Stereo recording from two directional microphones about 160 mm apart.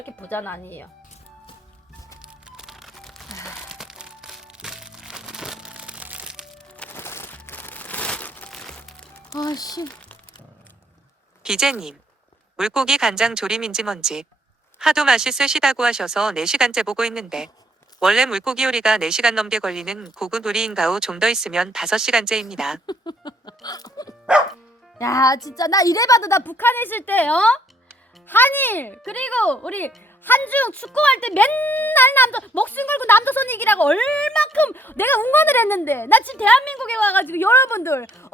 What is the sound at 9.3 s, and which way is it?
Speech, 25° left (ahead or behind).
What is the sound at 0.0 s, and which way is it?
Speech, 10° left (ahead or behind).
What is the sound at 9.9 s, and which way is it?
Crumpling, 10° left (ahead or behind).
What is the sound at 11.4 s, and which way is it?
Speech, 5° right (ahead or behind).